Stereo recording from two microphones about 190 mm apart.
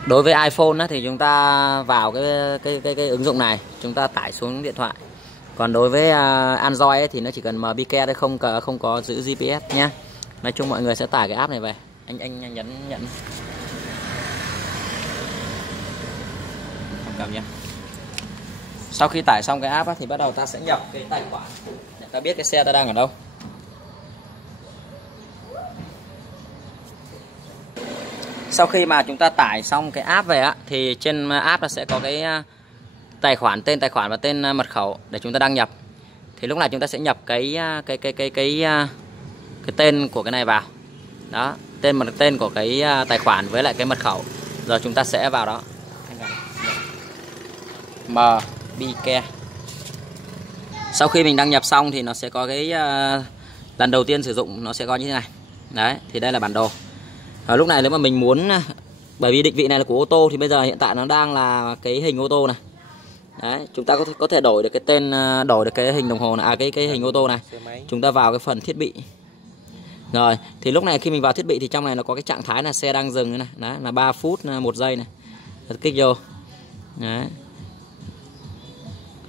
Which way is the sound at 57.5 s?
20° left (ahead or behind).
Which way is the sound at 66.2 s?
30° left (ahead or behind).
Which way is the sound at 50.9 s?
Centre (ahead or behind).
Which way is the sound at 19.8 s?
15° left (ahead or behind).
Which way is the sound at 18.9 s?
Centre (ahead or behind).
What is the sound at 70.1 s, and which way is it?
Speech, 30° left (ahead or behind).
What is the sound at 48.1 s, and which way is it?
Speech, 5° right (ahead or behind).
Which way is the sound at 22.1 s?
60° left (ahead or behind).